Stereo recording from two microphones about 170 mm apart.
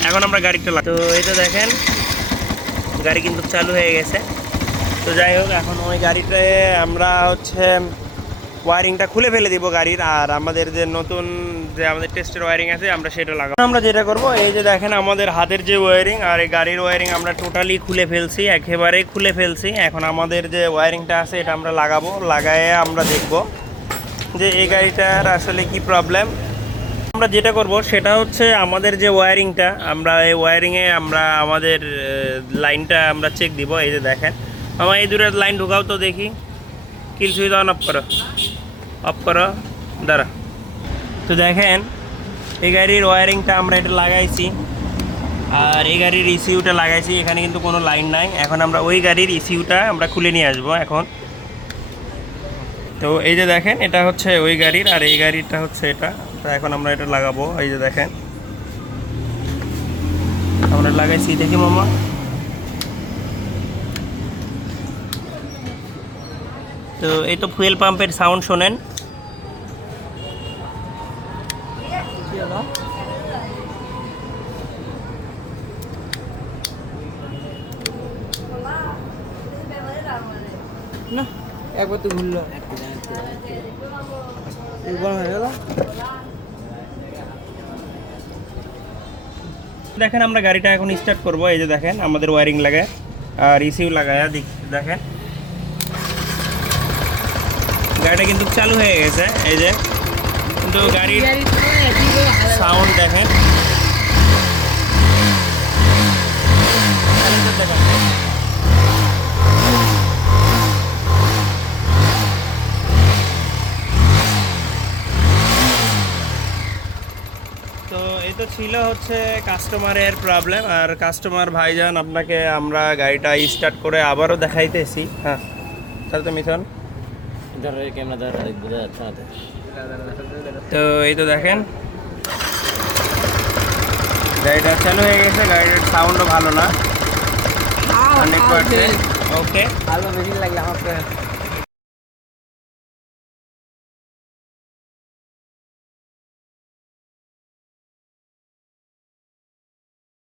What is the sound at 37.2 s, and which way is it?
Speech, 10° left (ahead or behind).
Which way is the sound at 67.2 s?
5° left (ahead or behind).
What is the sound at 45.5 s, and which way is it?
Speech, 35° right (ahead or behind).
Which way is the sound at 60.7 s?
30° left (ahead or behind).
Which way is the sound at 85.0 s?
20° right (ahead or behind).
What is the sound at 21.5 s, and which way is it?
Speech, 5° left (ahead or behind).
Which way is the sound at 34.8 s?
5° left (ahead or behind).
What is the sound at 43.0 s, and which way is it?
Speech, 15° right (ahead or behind).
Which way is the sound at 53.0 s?
10° left (ahead or behind).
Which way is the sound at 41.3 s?
20° right (ahead or behind).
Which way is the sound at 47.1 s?
30° left (ahead or behind).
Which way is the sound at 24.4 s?
25° left (ahead or behind).